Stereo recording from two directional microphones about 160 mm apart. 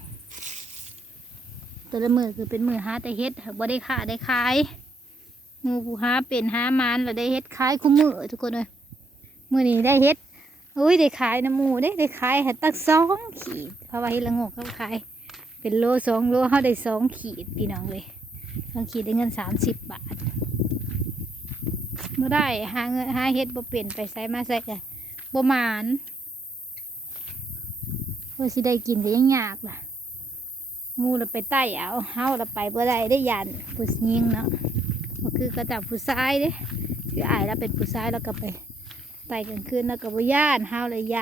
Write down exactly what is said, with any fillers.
แต่ละมือคือเป็นมือหาแต่เฮ็ดบ่ได้ขาได้ขายงูผู้หาเป็นหามานแล้วได้เฮ็ดขายคุ้มมือทุกคนเลยมือนี้ได้เฮ็ดอุ้ยได้ขายน้ำหมูได้ได้ขายหัดตักสองขีดเพราะว่าเฮ็ดละงกเขาขายเป็นโลสองโลเขาได้สองขีดพี่น้องเลยสองขีดได้เงินสามสิบบาทเมื่อได้หาเงินหาเฮ็ดบ่เปลี่ยนไปใส่มาใส่กันบ่มานเพื่อสิได้กินก็ยังยากล่ะมูเราไปใต้เอาเฮาเราไปบ่ได้ได้ยันผู้ยิงเนาะก็คือกระจับผู้ชายเด้คืออายแล้วเป็นผู้ชายแล้วก็ไปใต้กลางคืนแล้วก็บ่ย่านเฮาเลยย่าน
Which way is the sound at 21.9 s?
Centre (ahead or behind).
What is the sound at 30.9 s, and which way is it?
Speech, 15° right (ahead or behind).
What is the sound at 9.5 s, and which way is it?
Speech, 5° right (ahead or behind).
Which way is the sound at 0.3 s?
50° right (ahead or behind).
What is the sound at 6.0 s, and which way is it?
Speech, 5° left (ahead or behind).